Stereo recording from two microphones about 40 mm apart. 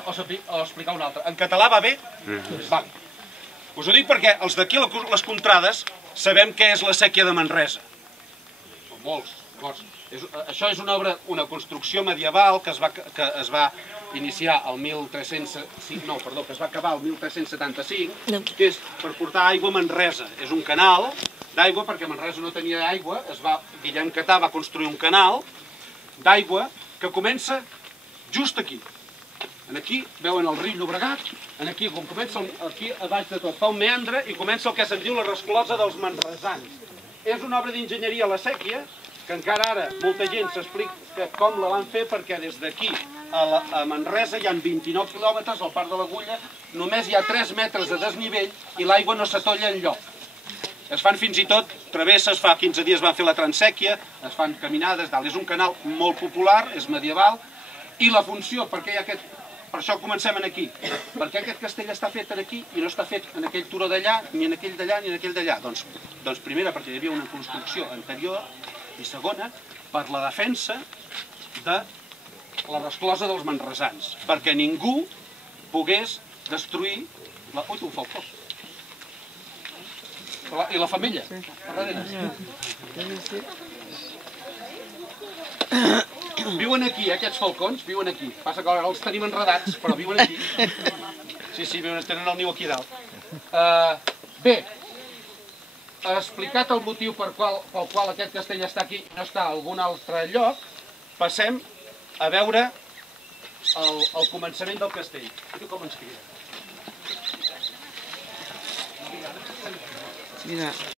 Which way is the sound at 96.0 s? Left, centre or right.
Centre.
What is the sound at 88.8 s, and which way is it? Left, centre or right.
Speech, centre.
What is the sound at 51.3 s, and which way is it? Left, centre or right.
A man's voice, right.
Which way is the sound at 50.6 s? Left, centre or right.
Right.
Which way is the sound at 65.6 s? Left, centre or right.
Centre.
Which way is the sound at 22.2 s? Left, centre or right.
Right.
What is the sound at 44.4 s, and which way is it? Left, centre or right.
A man's voice, right.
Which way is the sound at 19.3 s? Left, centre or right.
Right.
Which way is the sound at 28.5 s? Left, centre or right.
Right.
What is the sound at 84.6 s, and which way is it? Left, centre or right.
Speech, centre.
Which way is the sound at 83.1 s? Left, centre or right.
Centre.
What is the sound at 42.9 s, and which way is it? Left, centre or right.
A man's voice, right.